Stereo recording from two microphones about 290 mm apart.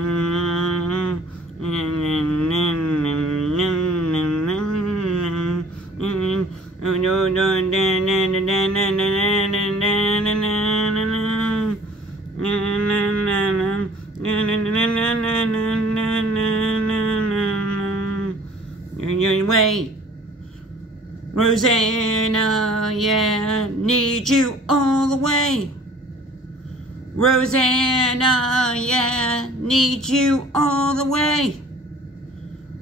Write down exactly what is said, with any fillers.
Wait, Rosanna, yeah, need you all the way. Rosanna, yeah, need you all the way.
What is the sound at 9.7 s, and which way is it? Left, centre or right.
Music, centre.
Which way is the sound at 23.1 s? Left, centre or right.
Right.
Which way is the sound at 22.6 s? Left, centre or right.
Right.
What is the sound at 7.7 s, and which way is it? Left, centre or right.
Mantra, centre.